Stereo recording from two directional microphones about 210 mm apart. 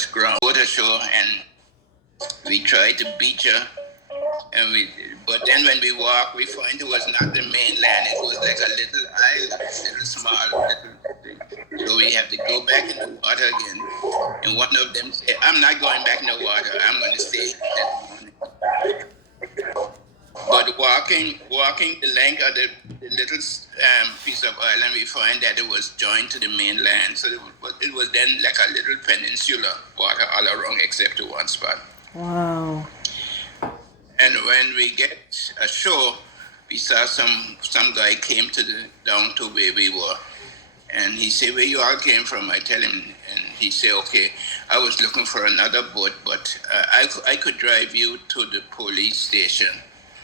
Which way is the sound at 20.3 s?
15° right (ahead or behind).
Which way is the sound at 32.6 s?
15° right (ahead or behind).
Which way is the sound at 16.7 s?
15° right (ahead or behind).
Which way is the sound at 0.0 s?
15° right (ahead or behind).